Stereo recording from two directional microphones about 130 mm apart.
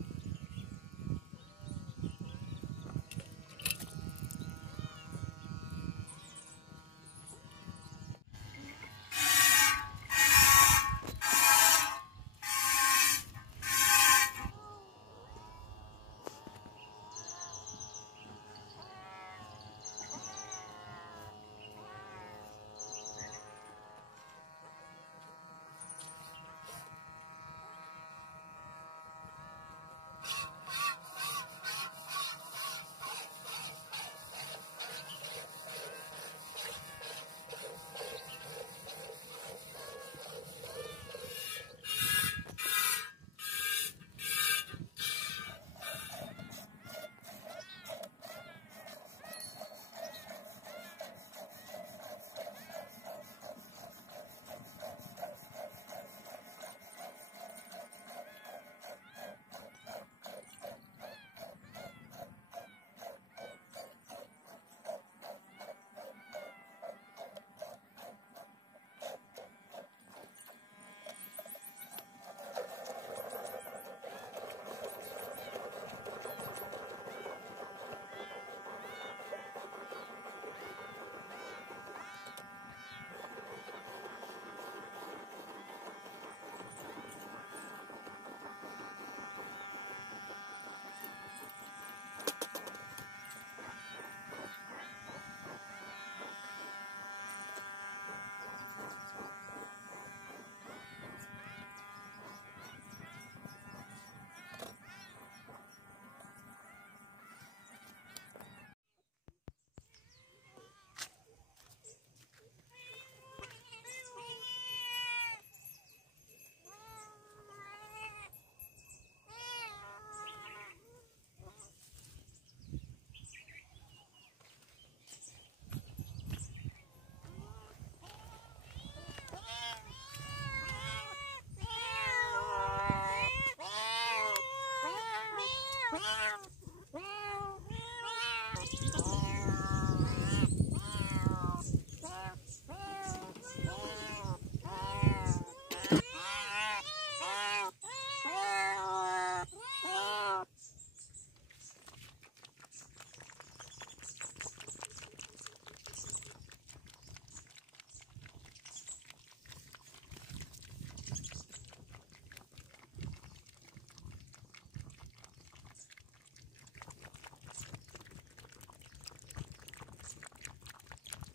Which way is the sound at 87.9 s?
25° right (ahead or behind).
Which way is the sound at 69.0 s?
25° right (ahead or behind).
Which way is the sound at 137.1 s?
35° left (ahead or behind).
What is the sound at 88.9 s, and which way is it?
Printer, 25° right (ahead or behind).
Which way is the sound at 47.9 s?
20° right (ahead or behind).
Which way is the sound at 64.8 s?
20° right (ahead or behind).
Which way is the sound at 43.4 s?
20° left (ahead or behind).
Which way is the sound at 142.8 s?
15° right (ahead or behind).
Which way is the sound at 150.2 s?
20° left (ahead or behind).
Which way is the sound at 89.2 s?
35° left (ahead or behind).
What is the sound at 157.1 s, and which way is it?
Clip-clop, 10° left (ahead or behind).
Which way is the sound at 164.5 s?
10° left (ahead or behind).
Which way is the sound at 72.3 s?
25° right (ahead or behind).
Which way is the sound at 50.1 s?
25° right (ahead or behind).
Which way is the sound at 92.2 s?
25° right (ahead or behind).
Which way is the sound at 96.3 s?
35° left (ahead or behind).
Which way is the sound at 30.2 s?
30° right (ahead or behind).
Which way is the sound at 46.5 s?
20° right (ahead or behind).